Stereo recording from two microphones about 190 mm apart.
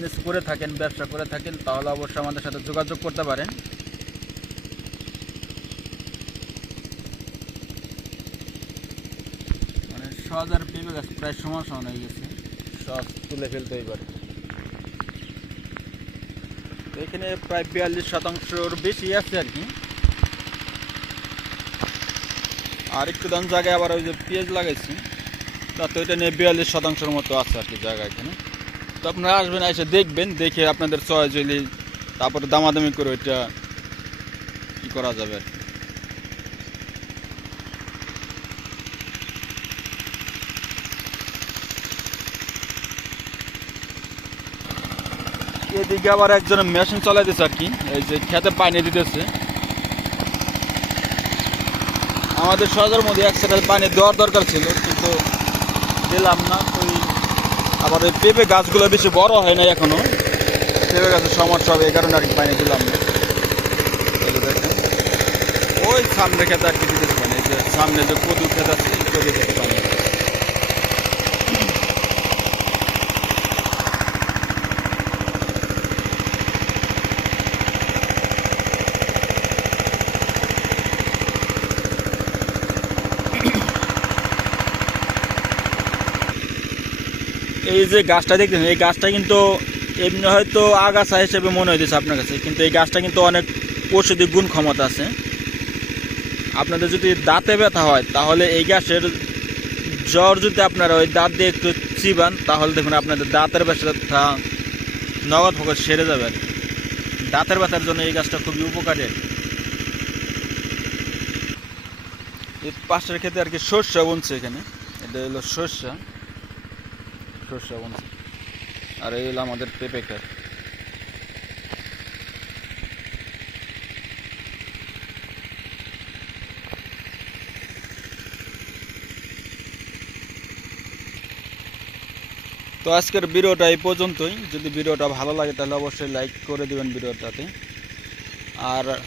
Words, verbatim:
Business করে থাকেন, ব্যবসা করে থাকেন, তাহলে অবশ্যই আমাদের সাথে যোগাযোগ করতে পারেন। মানে সহজ আর পেঁপে গাছ প্রায় সমান সমান হয়ে গেছে, সহজ তুলে ফেলতে পারে। এখানে প্রায় বিয়াল্লিশ শতাংশর বেশি আছে আর কি। আর একটু দাম জায়গায় আবার ওই যে পেঁয়াজ লাগাইছি, তাতে ওইটা নিয়ে বিয়াল্লিশ শতাংশের মতো আছে আর কি জায়গা এখানে। তো আপনারা আসবেন, এসে দেখবেন, দেখে আপনাদের চয়েস হইলে তারপরে দামাদামি করে ওইটা কি করা যাবে আর কি। এদিকে আবার একজনের মেশিন চালাই দিচ্ছে আর কি, এই যে খেতে পানি দিতেছে। আমাদের শহরের মধ্যে এক সাইডে পানি দেওয়ার দরকার ছিল, কিন্তু দিলাম না। ওই আবার ওই পেঁপে গাছগুলো বেশি বড় হয় না এখনো, পেঁপে গাছের সমস্যা হবে, এই কারণে আর কি পানি দিলাম না। দেখেন ওই সামনে খেতে আর কি দিতেছে পানি, যে সামনে যে কদু খেত আছে কদু খেতে পানি। এই যে গাছটা দেখতেছেন, এই গাছটা কিন্তু এমনি হয়তো আগাছা হিসেবে মনে হইতেছে আপনার কাছে, কিন্তু এই গাছটা কিন্তু অনেক ঔষধি গুণ ক্ষমতা আছে। আপনাদের যদি দাঁতে ব্যথা হয়, তাহলে এই গাছের জ্বর যদি আপনারা ওই দাঁত দিয়ে একটু চিবান, তাহলে দেখুন আপনাদের দাঁতের ব্যথা নগদ ফোকস সেরে যাবে আর কি। দাঁতের ব্যথার জন্য এই গাছটা খুবই উপকারী আর কি। এই পাশের ক্ষেত্রে আর কি সর্ষা বুনছে, এখানে এটা হলো সর্ষা সর্ষা বুনছে, আর এই হলো আমাদের পেঁপে ক্ষেত। তো আজকের ভিডিওটা এই পর্যন্তই। যদি ভিডিওটা ভালো লাগে তাহলে অবশ্যই লাইক করে দিবেন ভিডিওটাতে। আর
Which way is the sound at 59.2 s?
30° left (ahead or behind).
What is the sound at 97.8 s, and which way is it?
Speech, 5° right (ahead or behind).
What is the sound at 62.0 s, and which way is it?
Speech, 15° left (ahead or behind).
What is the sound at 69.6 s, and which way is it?
Jackhammer, 50° left (ahead or behind).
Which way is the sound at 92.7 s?
5° left (ahead or behind).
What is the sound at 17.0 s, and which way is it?
Speech, 10° left (ahead or behind).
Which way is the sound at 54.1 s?
25° left (ahead or behind).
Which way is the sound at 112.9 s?
5° left (ahead or behind).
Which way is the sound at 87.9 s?
10° left (ahead or behind).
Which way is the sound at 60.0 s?
55° left (ahead or behind).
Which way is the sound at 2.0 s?
5° left (ahead or behind).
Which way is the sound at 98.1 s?
10° left (ahead or behind).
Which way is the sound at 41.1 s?
55° left (ahead or behind).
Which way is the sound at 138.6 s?
Centre (ahead or behind).